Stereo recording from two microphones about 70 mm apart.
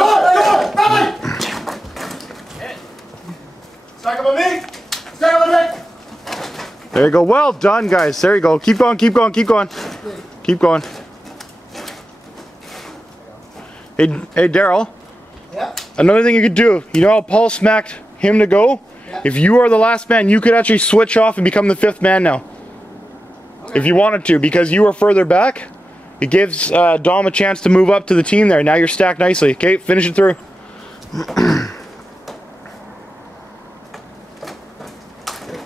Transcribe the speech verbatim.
Dawaj! Stack up on me! Stack up on me! There you go. Well done, guys. There you go. Keep going, keep going, keep going. Keep going. Hey, hey, Daryl. Yeah? Another thing you could do, you know how Paul smacked him to go? Yeah. If you are the last man, you could actually switch off and become the fifth man now. Okay. If you wanted to, because you were further back. It gives uh, Dom a chance to move up to the team there. Now you're stacked nicely. Okay, finish it through.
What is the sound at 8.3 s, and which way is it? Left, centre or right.
Speech, centre.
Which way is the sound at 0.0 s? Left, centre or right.
Centre.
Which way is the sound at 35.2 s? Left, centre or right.
Centre.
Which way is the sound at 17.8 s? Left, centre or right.
Centre.